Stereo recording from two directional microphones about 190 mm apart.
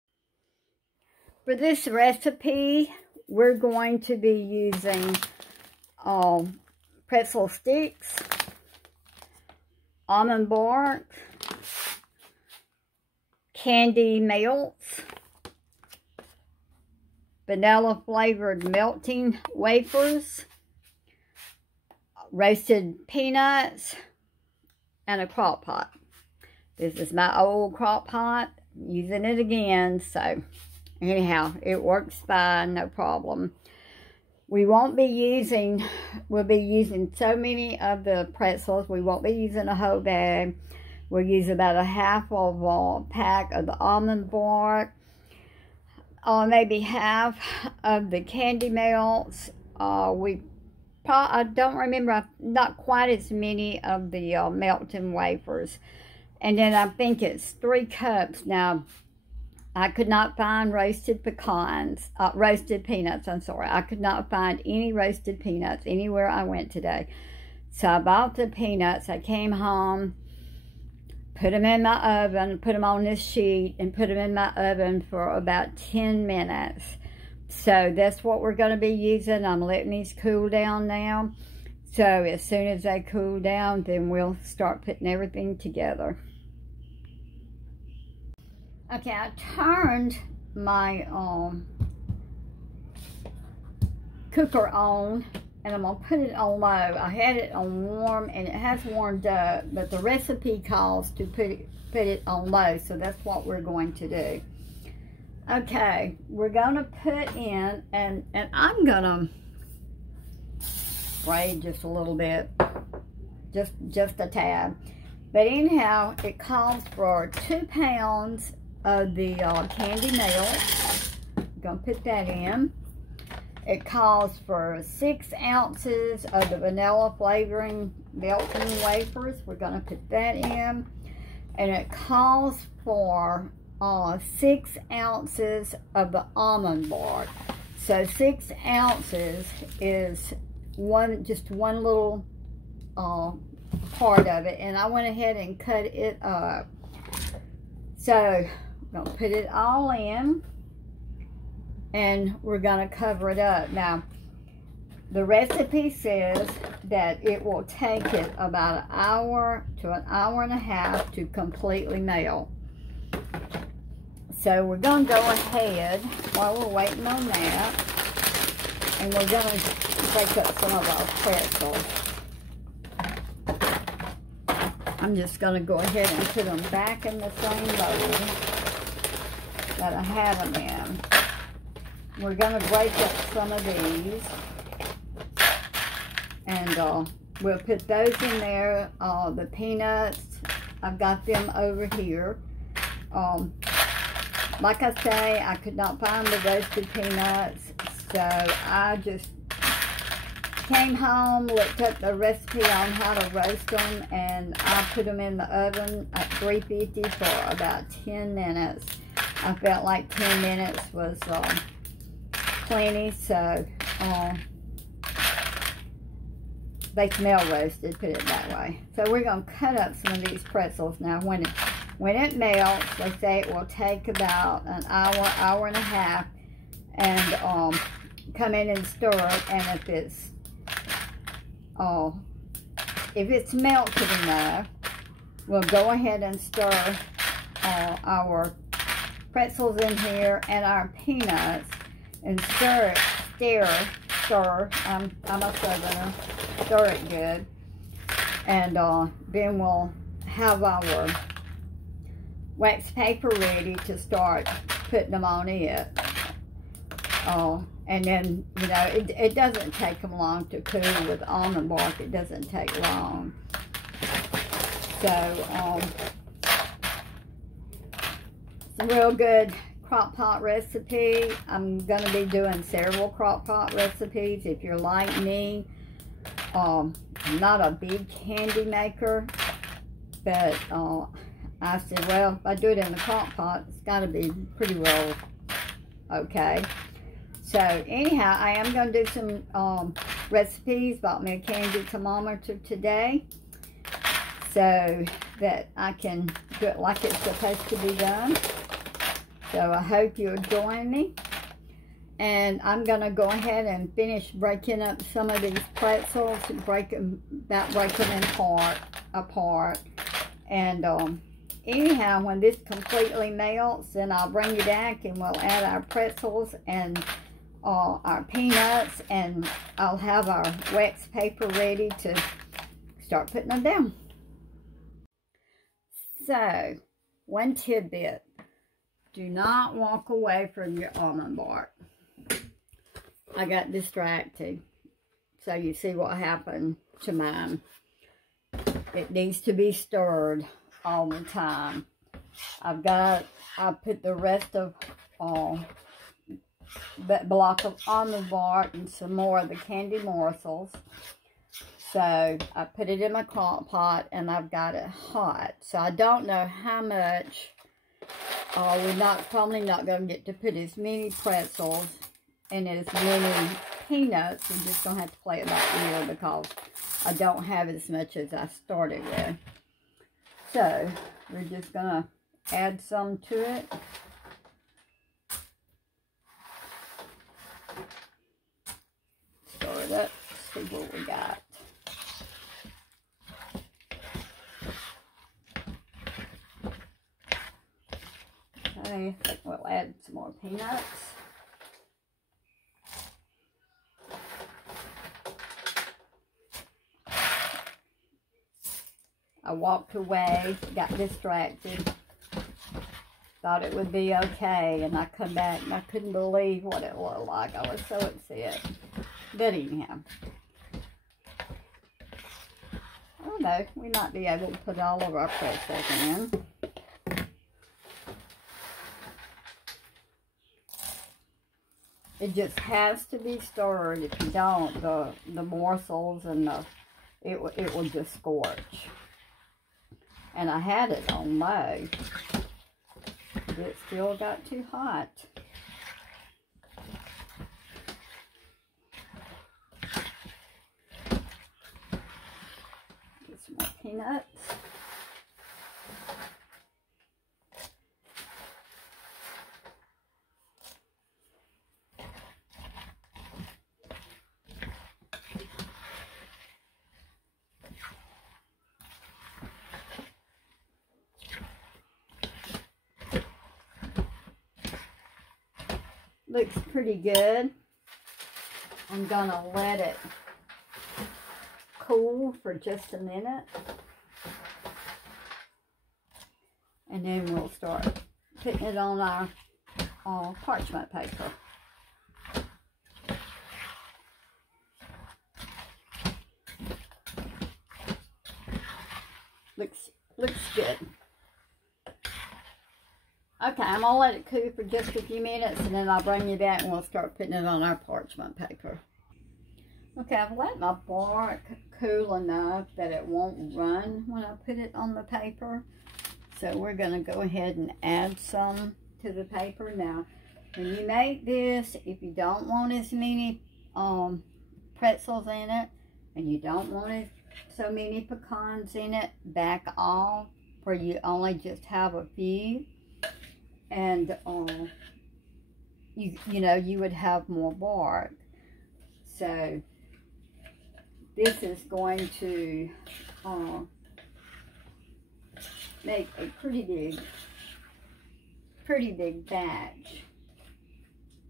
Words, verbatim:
For this recipe, we're going to be using uh, pretzel sticks, almond bark, candy melts, vanilla flavored melting wafers, roasted peanuts, and a crock pot. This is my old crock pot, using it again, so anyhow, it works fine, no problem. We won't be using, we'll be using so many of the pretzels, we won't be using a whole bag. We'll use about a half of a pack of the almond bark, uh, maybe half of the candy melts. Uh, we I don't remember, not quite as many of the uh, melting wafers. And then I think it's three cups. Now, I could not find roasted pecans, uh, roasted peanuts, I'm sorry. I could not find any roasted peanuts anywhere I went today. So I bought the peanuts. I came home, put them in my oven, put them on this sheet, and put them in my oven for about ten minutes. So that's what we're going to be using. I'm letting these cool down now. So as soon as they cool down, then we'll start putting everything together. Okay, I turned my um, cooker on, and I'm going to put it on low. I had it on warm, and it has warmed up, but the recipe calls to put it, put it on low, so that's what we're going to do. Okay, we're going to put in, and, and I'm going to spray just a little bit, just, just a tad. But anyhow, it calls for two pounds of the uh, candy melt. I'm going to put that in. It calls for six ounces of the vanilla flavoring melting wafers. We're going to put that in. And it calls for uh, six ounces of the almond bark. So six ounces is one, just one little uh, part of it. And I went ahead and cut it up. So I'm going to put it all in. And we're going to cover it up. Now, the recipe says that it will take it about an hour to an hour and a half to completely melt. So we're going to go ahead while we're waiting on that. And we're going to break up some of our pretzels. I'm just going to go ahead and put them back in the same bowl that I have them in. We're going to break up some of these, and uh, we'll put those in there. Uh, the peanuts, I've got them over here. Um, like I say, I could not find the roasted peanuts, so I just came home, looked up the recipe on how to roast them, and I put them in the oven at three fifty for about ten minutes. I felt like ten minutes was Uh, plenty, so uh, they smell roasted, put it that way. So we're going to cut up some of these pretzels. Now when it, when it melts, they say it will take about an hour, hour and a half, and um, come in and stir it, and if it's uh, if it's melted enough, we'll go ahead and stir uh, our pretzels in here and our peanuts, and stir it, stir, stir, I'm, I'm a southerner, stir it good, and uh, then we'll have our wax paper ready to start putting them on it. Uh, and then, you know, it, it doesn't take them long to cool with almond bark, it doesn't take long. So, um, it's a real good crock pot recipe. I'm going to be doing several crock pot recipes. If you're like me, Um, I'm not a big candy maker, but uh, I said, well, if I do it in the crock pot, it's got to be pretty well okay. So anyhow, I am going to do some um, recipes. Bought me a candy thermometer today so that I can do it like it's supposed to be done. So I hope you'll join me. And I'm going to go ahead and finish breaking up some of these pretzels, break them, about break them in part, apart. And um, anyhow, when this completely melts, then I'll bring you back and we'll add our pretzels and uh, our peanuts. And I'll have our wax paper ready to start putting them down. So, one tidbit. Do not walk away from your almond bark. I got distracted. So you see what happened to mine. It needs to be stirred all the time. I've got, I put the rest of uh, that block of almond bark and some more of the candy morsels. So I put it in my crock pot and I've got it hot. So I don't know how much, uh, we're not probably not going to get to put as many pretzels and as many peanuts. We're just going to have to play it by ear because I don't have as much as I started with. So, we're just going to add some to it. Stir it up, see what we got. Okay, I think we'll add some more peanuts. I walked away, got distracted, thought it would be okay, and I come back and I couldn't believe what it looked like. I was so upset. But anyhow, I don't know, we might be able to put all of our pretzels in. It just has to be stirred. If you don't, the, the morsels and the, it, it will just scorch. And I had it on low. But it still got too hot. Get some more peanuts. Looks pretty good. I'm gonna let it cool for just a minute. And then we'll start putting it on our uh, parchment paper. Looks, looks good. Okay, I'm going to let it cool for just a few minutes and then I'll bring you back and we'll start putting it on our parchment paper. Okay, I've let my bark cool enough that it won't run when I put it on the paper. So we're going to go ahead and add some to the paper. Now, when you make this, if you don't want as many um, pretzels in it and you don't want as, so many pecans in it, back off where you only just have a few. And, uh, you, you know, you would have more bark. So, this is going to uh, make a pretty big, pretty big batch.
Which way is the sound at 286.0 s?
25° right (ahead or behind).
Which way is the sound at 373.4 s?
Centre (ahead or behind).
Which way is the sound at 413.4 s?
15° right (ahead or behind).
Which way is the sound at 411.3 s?
10° left (ahead or behind).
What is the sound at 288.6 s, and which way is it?
Speech, centre (ahead or behind).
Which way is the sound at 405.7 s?
20° right (ahead or behind).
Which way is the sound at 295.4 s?
20° right (ahead or behind).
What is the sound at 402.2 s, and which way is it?
Dog, centre (ahead or behind).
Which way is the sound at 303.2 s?
Centre (ahead or behind).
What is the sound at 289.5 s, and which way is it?
A woman's voice, 25° right (ahead or behind).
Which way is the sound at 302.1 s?
25° right (ahead or behind).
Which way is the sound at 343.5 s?
20° right (ahead or behind).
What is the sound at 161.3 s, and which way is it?
Speech, 15° right (ahead or behind).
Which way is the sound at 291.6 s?
Centre (ahead or behind).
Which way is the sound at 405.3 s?
Centre (ahead or behind).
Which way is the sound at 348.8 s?
15° right (ahead or behind).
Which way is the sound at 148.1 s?
15° right (ahead or behind).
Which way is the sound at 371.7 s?
15° right (ahead or behind).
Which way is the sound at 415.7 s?
10° left (ahead or behind).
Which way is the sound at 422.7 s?
20° right (ahead or behind).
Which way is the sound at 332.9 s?
30° right (ahead or behind).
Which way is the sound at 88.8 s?
20° right (ahead or behind).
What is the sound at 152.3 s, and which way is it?
A woman's voice, 30° right (ahead or behind).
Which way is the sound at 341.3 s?
15° right (ahead or behind).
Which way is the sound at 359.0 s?
30° right (ahead or behind).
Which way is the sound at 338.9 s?
55° right (ahead or behind).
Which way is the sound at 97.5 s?
20° right (ahead or behind).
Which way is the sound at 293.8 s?
Centre (ahead or behind).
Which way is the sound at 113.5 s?
20° right (ahead or behind).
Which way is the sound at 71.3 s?
10° right (ahead or behind).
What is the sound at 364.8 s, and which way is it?
Speech, 25° right (ahead or behind).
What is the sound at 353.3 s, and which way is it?
Speech, 25° right (ahead or behind).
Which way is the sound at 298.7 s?
Centre (ahead or behind).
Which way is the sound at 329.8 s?
55° right (ahead or behind).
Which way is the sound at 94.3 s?
25° right (ahead or behind).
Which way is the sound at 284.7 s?
Centre (ahead or behind).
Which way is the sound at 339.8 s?
35° right (ahead or behind).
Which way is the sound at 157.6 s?
20° right (ahead or behind).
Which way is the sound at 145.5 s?
25° right (ahead or behind).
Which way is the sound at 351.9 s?
15° right (ahead or behind).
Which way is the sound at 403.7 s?
15° right (ahead or behind).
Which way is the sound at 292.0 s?
20° right (ahead or behind).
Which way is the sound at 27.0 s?
5° left (ahead or behind).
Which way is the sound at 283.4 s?
25° right (ahead or behind).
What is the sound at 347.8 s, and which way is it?
Speech, centre (ahead or behind).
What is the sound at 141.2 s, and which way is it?
A woman's voice, 20° right (ahead or behind).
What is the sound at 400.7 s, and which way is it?
Speech, 20° right (ahead or behind).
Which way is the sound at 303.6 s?
20° right (ahead or behind).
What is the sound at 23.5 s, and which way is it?
Speech, centre (ahead or behind).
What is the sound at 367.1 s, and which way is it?
Speech, 50° right (ahead or behind).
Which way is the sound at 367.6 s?
30° right (ahead or behind).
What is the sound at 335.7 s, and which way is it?
Speech, 25° right (ahead or behind).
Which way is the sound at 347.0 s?
15° right (ahead or behind).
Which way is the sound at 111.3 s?
25° right (ahead or behind).